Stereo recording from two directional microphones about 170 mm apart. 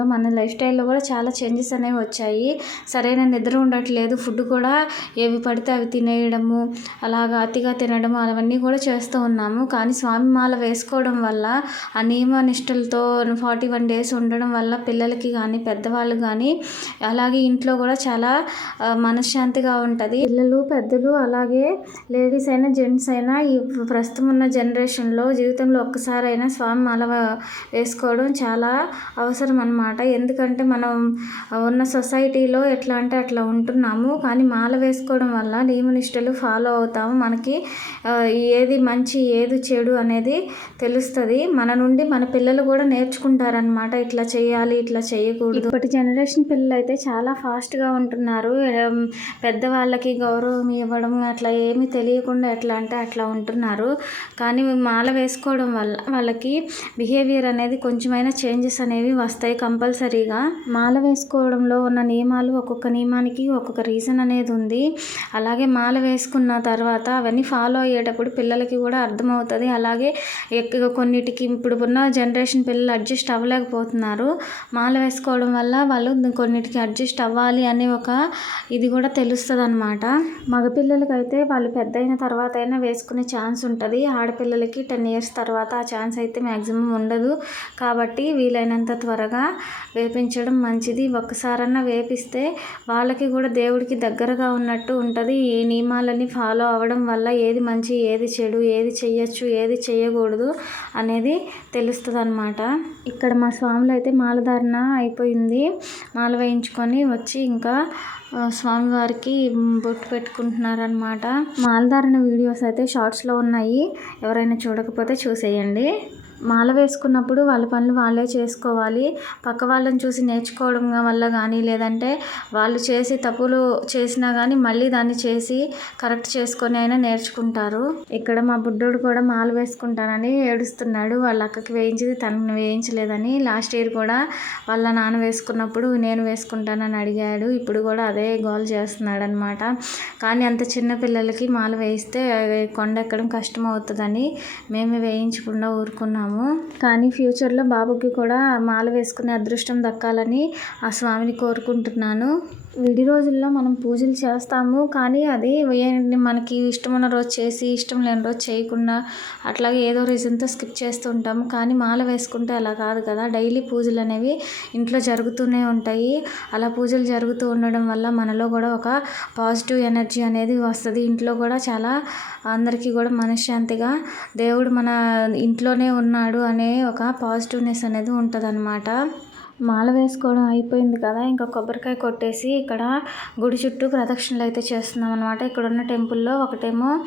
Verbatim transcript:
మన లైఫ్ స్టైల్లో కూడా చాలా చేంజెస్ అనేవి వచ్చాయి. సరైన నిద్ర ఉండట్లేదు, ఫుడ్ కూడా ఏవి పడితే అవి తినేయడము, అలాగా అతిగా తినడము అవన్నీ కూడా చేస్తూ ఉన్నాము. కానీ స్వామి మాల వేసుకోవడం వల్ల, ఆ నియమ నిష్టలతో ఫార్టీ వన్ డేస్ ఉండడం వల్ల పిల్లలకి కానీ పెద్దవాళ్ళు కానీ అలాగే ఇంట్లో కూడా చాలా మనశ్శాంతిగా ఉంటుంది. పిల్లలు పెద్దలు అలాగే లేడీస్ అయినా జెంట్స్ అయినా ఈ ప్రస్తుతం ఉన్న జనరేషన్లో జీవితంలో ఒక్కసారైనా స్వామి మాల వేసుకోవడం చాలా అవసరం అన్నమాట. ఎందుకంటే మనం ఉన్న సొసైటీలో ఎట్లా అంటే అట్లా ఉంటున్నాము. కానీ మాల వేసుకోవడం వల్ల నియమనిష్టలు ఫాలో అవుతాము. మనకి ఏది మంచి ఏది చెడు అనేది తెలుస్తుంది. మన నుండి మన పిల్లలు కూడా నేర్చుకుంటారనమాట. ఇట్లా చేయాలి, ఇట్లా చేయకూడదు. ఇప్పటి జనరేషన్ పిల్లలు అయితే చాలా ఫాస్ట్గా ఉంటున్నారు. పెద్దవాళ్ళకి గౌరవం ఇవ్వడం అట్లా ఏమీ తెలియకుండా ఎట్లా అంటే అట్లా ఉంటున్నారు. కానీ మాల వేసుకోవడం వల్ల వాళ్ళకి బిహేవియర్ అనేది కొంచెమైనా చేంజెస్ అనేవి వస్తాయి కంపల్సరీగా. మాల వేసుకోవడంలో ఉన్న నియమాలు ఒక్కొక్క నియమానికి ఒక్కొక్క రీజన్ అనేది ఉంది. అలాగే మాల వేసుకున్న తర్వాత అవన్నీ ఫాలో అయ్యేటప్పుడు పిల్లలకి కూడా అర్థమవుతుంది. అలాగే ఎక్కువ కొన్నిటికి ఇప్పుడు ఉన్న జనరేషన్ పిల్లలు అడ్జస్ట్ అవ్వలేకపోతున్నారు. మాల వేసుకోవడం వల్ల వాళ్ళు కొన్నిటికి అడ్జస్ట్ అవ్వాలి అనే ఒక ఇది కూడా తెలుస్తుంది అన్నమాట. మగపిల్లలకైతే వాళ్ళు పెద్ద అయిన తర్వాత అయినా వేసుకునే ఛాన్స్ ఉంటుంది. ఆడపిల్లలకి టెన్ ఇయర్స్ తర్వాత ఆ ఛాన్స్ అయితే మ్యాక్సిమం ఉండదు. కాబట్టి వీలైనంత త్వరగా వేపించడం మంచిది. ఒక్కసారన్నా వేపిస్తే వాళ్ళకి కూడా దేవుడికి దగ్గరగా ఉన్నట్టు ఉంటుంది. ఈ నియమాలని ఫాలో అవ్వడం వల్ల ఏది మంచి ఏది చెడు, ఏది చెయ్యొచ్చు ఏది చేయకూడదు అనేది తెలుస్తుంది అన్నమాట. ఇక్కడ మా స్వాములు అయితే మాలధారణ అయిపోయింది. మాల వేయించుకొని వచ్చి ఇంకా స్వామివారికి బొట్టు పెట్టుకుంటున్నారనమాట. మాలధారణ వీడియోస్ అయితే షార్ట్స్లో ఉన్నాయి, ఎవరైనా చూడకపోతే చూసేయండి. మాల వేసుకున్నప్పుడు వాళ్ళ పనులు వాళ్ళే చేసుకోవాలి. పక్క వాళ్ళని చూసి నేర్చుకోవడం వల్ల కానీ లేదంటే వాళ్ళు చేసి తప్పులు చేసినా కానీ మళ్ళీ దాన్ని చేసి కరెక్ట్ చేసుకొని అయినా నేర్చుకుంటారు. ఇక్కడ మా బుడ్డోడు కూడా మాల వేసుకుంటానని ఏడుస్తున్నాడు. వాళ్ళ అక్కకి వేయించింది తనను వేయించలేదని. లాస్ట్ ఇయర్ కూడా వాళ్ళ నాన్న వేసుకున్నప్పుడు నేను వేసుకుంటానని అడిగాడు. ఇప్పుడు కూడా అదే గోల్ చేస్తున్నాడు అనమాట. కానీ అంత చిన్న పిల్లలకి మాల వేయిస్తే కొండ ఎక్కడం కష్టం అవుతుందని మేమే వేయించకుండా ఊరుకున్నాము. కానీ ఫ్యూచర్లో బాబుకి కూడా మాల వేసుకునే అదృష్టం దక్కాలని ఆ స్వామిని కోరుకుంటున్నాను. విడి రోజుల్లో మనం పూజలు చేస్తాము. కానీ అది మనకి ఇష్టం ఉన్న రోజు చేసి ఇష్టం లేని రోజు చేయకుండా అట్లాగే ఏదో రీజన్తో స్కిప్ చేస్తూ ఉంటాము. కానీ మాల వేసుకుంటే అలా కాదు కదా. డైలీ పూజలు అనేవి ఇంట్లో జరుగుతూనే ఉంటాయి. అలా పూజలు జరుగుతూ ఉండడం వల్ల మనలో కూడా ఒక పాజిటివ్ ఎనర్జీ అనేది వస్తుంది. ఇంట్లో కూడా చాలా అందరికీ కూడా మనశ్శాంతిగా దేవుడు మన ఇంట్లోనే ఉన్నాడు అనే ఒక పాజిటివ్నెస్ అనేది ఉంటుంది అన్నమాట. మాల వేసుకోవడం అయిపోయింది కదా, ఇంకా కొబ్బరికాయ కొట్టేసి ఇక్కడ గుడి చుట్టూ ప్రదక్షిణలు అయితే చేస్తున్నాం అనమాట. ఇక్కడ ఉన్న టెంపుల్లో ఒకటేమో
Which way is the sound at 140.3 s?
15° left (ahead or behind).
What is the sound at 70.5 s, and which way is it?
A woman's voice, 15° left (ahead or behind).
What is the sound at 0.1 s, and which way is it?
A woman's voice, 25° left (ahead or behind).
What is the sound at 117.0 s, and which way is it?
A woman's voice, 25° left (ahead or behind).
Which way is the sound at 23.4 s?
20° left (ahead or behind).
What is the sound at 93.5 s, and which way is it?
Speech, 10° left (ahead or behind).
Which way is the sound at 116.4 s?
25° left (ahead or behind).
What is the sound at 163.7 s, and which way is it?
Speech, 20° left (ahead or behind).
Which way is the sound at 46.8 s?
15° left (ahead or behind).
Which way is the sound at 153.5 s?
25° left (ahead or behind).